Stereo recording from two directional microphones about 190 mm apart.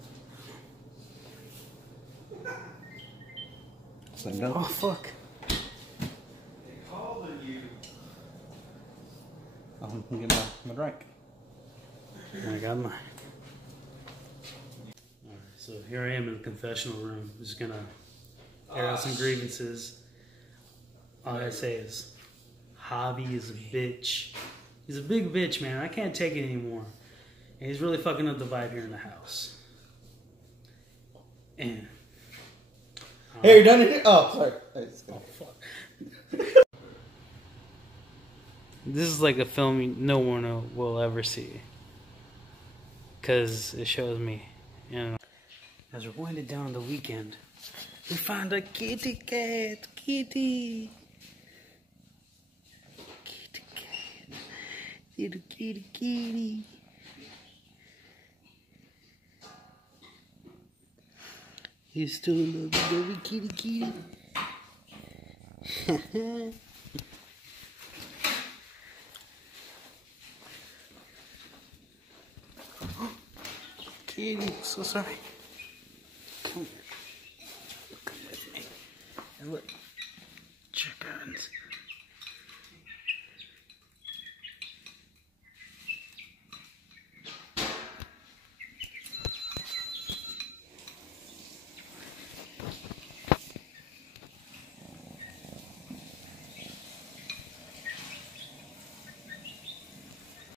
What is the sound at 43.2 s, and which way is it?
Speech, centre (ahead or behind).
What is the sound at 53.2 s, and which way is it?
Dog, 10° right (ahead or behind).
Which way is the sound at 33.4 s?
30° right (ahead or behind).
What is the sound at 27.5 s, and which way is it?
A man's voice, centre (ahead or behind).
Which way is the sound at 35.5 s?
Centre (ahead or behind).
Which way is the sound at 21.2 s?
Centre (ahead or behind).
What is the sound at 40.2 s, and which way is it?
Speech, 5° left (ahead or behind).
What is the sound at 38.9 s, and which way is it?
A man's voice, 5° left (ahead or behind).